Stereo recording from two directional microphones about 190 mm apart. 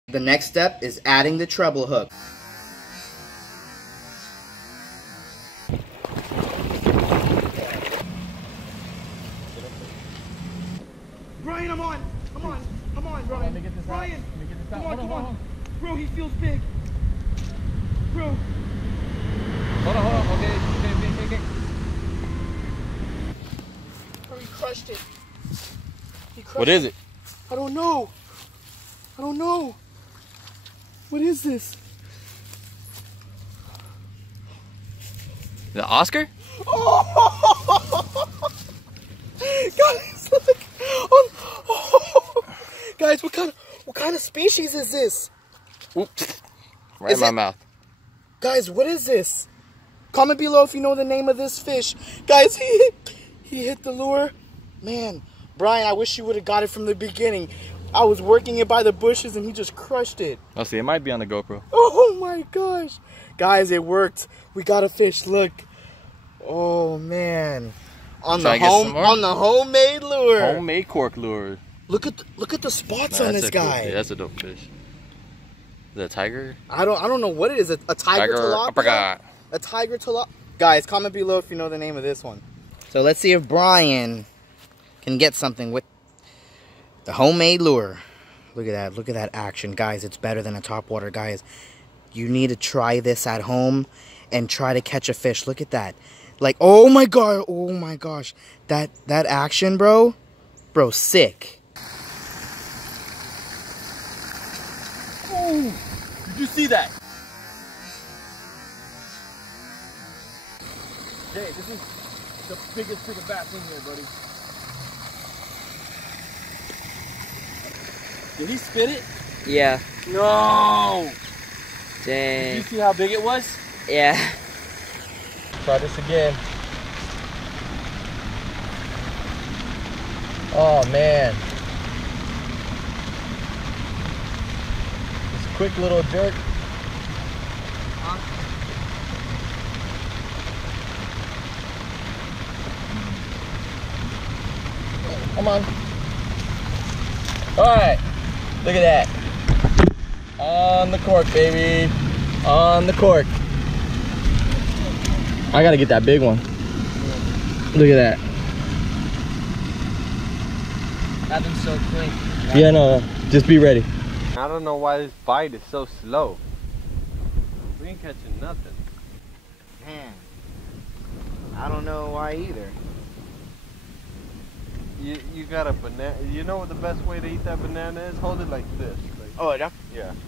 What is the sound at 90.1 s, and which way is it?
Speech, 5° left (ahead or behind).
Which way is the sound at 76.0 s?
5° right (ahead or behind).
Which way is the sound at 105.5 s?
25° right (ahead or behind).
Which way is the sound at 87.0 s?
Centre (ahead or behind).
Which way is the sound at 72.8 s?
40° left (ahead or behind).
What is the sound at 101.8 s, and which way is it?
Vehicle, 15° right (ahead or behind).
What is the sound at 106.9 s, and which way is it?
Electric shaver, 20° right (ahead or behind).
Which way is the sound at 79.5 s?
15° left (ahead or behind).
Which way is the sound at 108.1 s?
15° right (ahead or behind).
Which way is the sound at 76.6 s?
15° left (ahead or behind).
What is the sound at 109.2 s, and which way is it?
Hum, 20° right (ahead or behind).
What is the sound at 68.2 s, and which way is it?
Speech, centre (ahead or behind).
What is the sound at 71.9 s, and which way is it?
Speech, centre (ahead or behind).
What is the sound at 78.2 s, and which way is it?
Speech, 5° right (ahead or behind).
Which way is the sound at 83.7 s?
10° left (ahead or behind).